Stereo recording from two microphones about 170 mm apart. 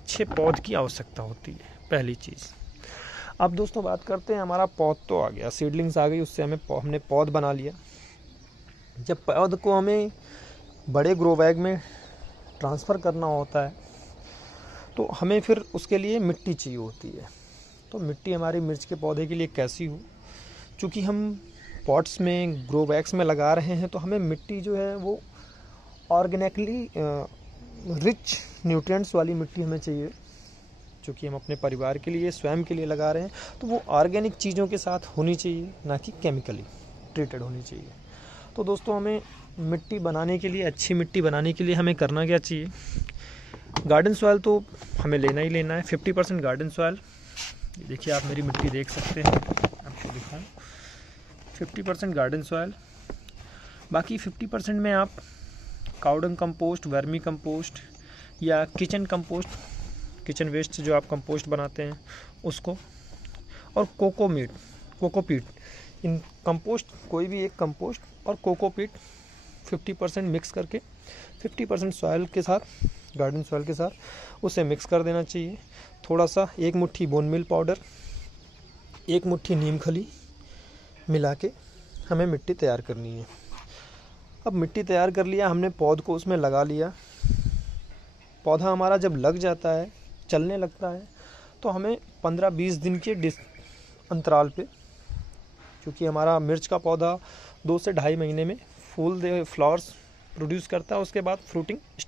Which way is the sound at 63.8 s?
Centre (ahead or behind).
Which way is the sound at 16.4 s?
10° left (ahead or behind).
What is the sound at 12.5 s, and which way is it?
Speech, 20° left (ahead or behind).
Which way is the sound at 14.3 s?
15° left (ahead or behind).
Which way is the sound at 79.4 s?
Centre (ahead or behind).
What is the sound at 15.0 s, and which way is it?
Speech, 5° left (ahead or behind).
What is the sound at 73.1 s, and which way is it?
Speech, 10° left (ahead or behind).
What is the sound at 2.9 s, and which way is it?
Speech, 15° left (ahead or behind).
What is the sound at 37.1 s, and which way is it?
Speech, 10° left (ahead or behind).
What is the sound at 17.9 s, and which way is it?
Speech, 10° left (ahead or behind).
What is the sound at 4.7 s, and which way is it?
Speech, 5° left (ahead or behind).